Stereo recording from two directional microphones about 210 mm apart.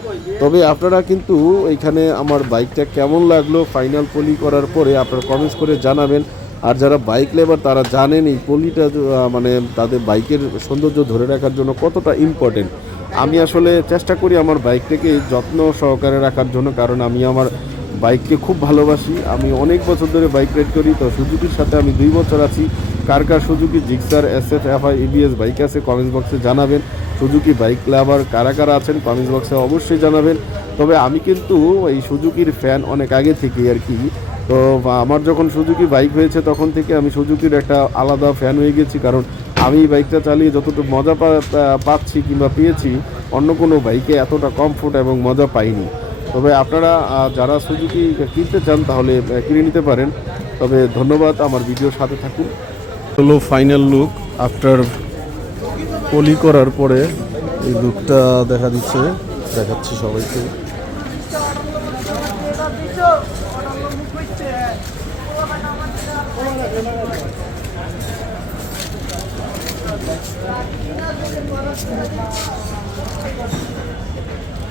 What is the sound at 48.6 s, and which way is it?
Speech, 15° left (ahead or behind).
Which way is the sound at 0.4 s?
15° left (ahead or behind).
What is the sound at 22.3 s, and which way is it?
Speech, 15° left (ahead or behind).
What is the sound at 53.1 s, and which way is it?
Speech, 5° right (ahead or behind).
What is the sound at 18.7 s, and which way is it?
Speech, 15° left (ahead or behind).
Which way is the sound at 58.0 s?
10° right (ahead or behind).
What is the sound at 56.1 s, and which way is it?
Speech, 5° right (ahead or behind).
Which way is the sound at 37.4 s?
15° left (ahead or behind).